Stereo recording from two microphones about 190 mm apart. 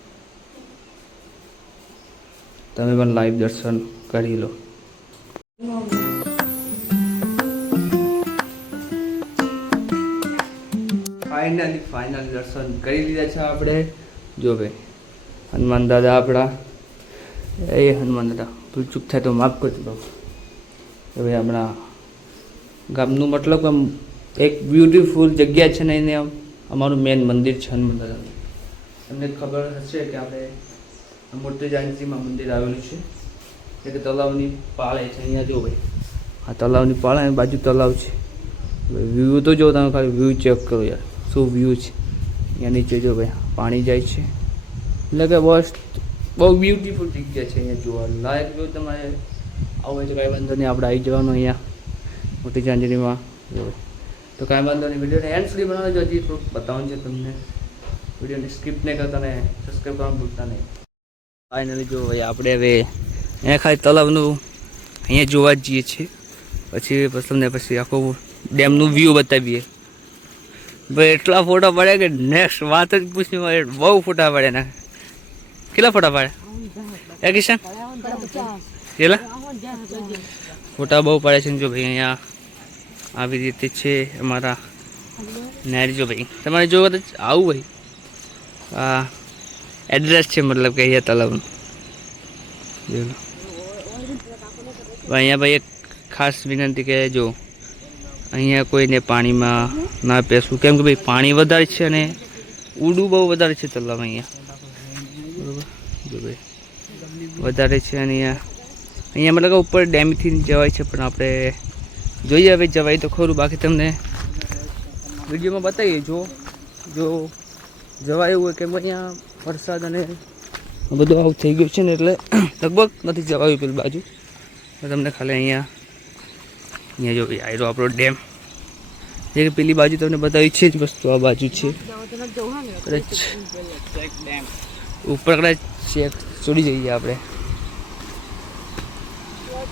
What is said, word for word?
તમે પણ લાઈવ દર્શન કરી લો. ફાઇનલી ફાઇનલી દર્શન કરી લીધા છે આપણે. જો ભાઈ હનુમાન દાદા આપણા, એ હનુમાન દાદા ભૂલ ચૂક થાય તો માફ કરજો બાબુ. હવે હમણાં ગામનું મતલબ આમ એક બ્યુટીફુલ જગ્યા છે ને, એને આમ અમારું મેન મંદિર છે હનુમાન દાદાનું. તમને ખબર હશે કે આપણે મોટી જાનકીમાં મંદિર આવેલું છે, એટલે તળાવની પાળે છે. અહીંયા જો ભાઈ આ તળાવની પાળે બાજુ તળાવ છે. વ્યૂ તો જો તમે ખાલી વ્યૂ ચેક કરો યાર, શું વ્યૂ છે. અહીંયા નીચે જો ભાઈ પાણી જાય છે, એટલે કે બસ બહુ બ્યુટીફુલ જગ્યા છે. અહીંયા જોવા લાયક જો તમારે આવું હોય તો કાંઈ વાંધો નહીં, આપણે આવી જવાનું અહીંયા મોટી જાંજરીમાં. તો કાંઈ વાંધો નહીં, વિડીયોને એન્ડ સુધી બનાવજો. હજી થોડુંક બતાવવાનું છે તમને. વિડીયોને સ્કીપ નહીં કરતા ને સબસ્ક્રાઈબ કરવાનું ભૂલતા નહીં. ફાઇનલી જો ભાઈ આપણે હવે અહીંયા ખાલી તળાવનું અહીંયા જોવા જ જઈએ છીએ. પછી પછી તમને પછી આખું ડેમનું વ્યૂ બતાવીએ. ભાઈ એટલા ફોટા પડ્યા કે નેક્સ્ટ વાત જ પૂછવી મળે. બહુ ફોટા પડ્યા ને. કેટલા ફોટા પાડ્યા એ કિશન? કેટલા ફોટા બહુ પડે છે. જો ભાઈ અહીંયા આવી રીતે છે અમારા નેર. જો ભાઈ તમારે જો કદાચ આવું ભાઈ આ એડ્રેસ છે, મતલબ કે અહીંયા તળાવનું. અહીંયા ભાઈ એક ખાસ વિનંતી કે જો અહીંયા કોઈને પાણીમાં ના પેસવું, કેમ કે ભાઈ પાણી વધારે છે અને ઊંડું બહુ વધારે છે તળાવ અહીંયા. બરાબર જો ભાઈ વધારે છે અને અહીંયા અહીંયા મતલબ કે ઉપર ડેમથી જવાય છે, પણ આપણે જોઈએ હવે જવાય તો ખરું. બાકી તમને વિડીયોમાં બતાવીએ જો જો જવાય એવું હોય. કેમ કે અહીંયા વરસાદ અને બધું આવું થઈ ગયું છે ને, એટલે લગભગ નથી જવાયું પેલી બાજુ. તમને ખાલી અહીંયા અહીંયા જો ભાઈ આયરો આપણો ડેમ, જે કે પેલી બાજુ તમને બતાવી છે જ વસ્તુ આ બાજુ છે. કદાચ ઉપર કદાચ ચેક ચડી જઈએ આપણે.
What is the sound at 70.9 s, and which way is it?
Speech, 5° left (ahead or behind).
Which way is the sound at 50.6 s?
10° right (ahead or behind).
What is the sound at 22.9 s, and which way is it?
Speech, centre (ahead or behind).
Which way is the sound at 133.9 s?
40° left (ahead or behind).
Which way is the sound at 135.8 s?
25° left (ahead or behind).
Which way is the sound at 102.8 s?
10° left (ahead or behind).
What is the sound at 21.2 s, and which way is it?
Speech, 10° right (ahead or behind).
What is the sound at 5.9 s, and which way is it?
Music, centre (ahead or behind).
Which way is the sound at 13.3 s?
25° left (ahead or behind).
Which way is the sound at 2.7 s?
10° left (ahead or behind).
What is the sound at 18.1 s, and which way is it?
Speech, centre (ahead or behind).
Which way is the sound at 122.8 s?
15° left (ahead or behind).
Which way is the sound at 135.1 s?
Centre (ahead or behind).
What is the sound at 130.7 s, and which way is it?
Speech, 30° left (ahead or behind).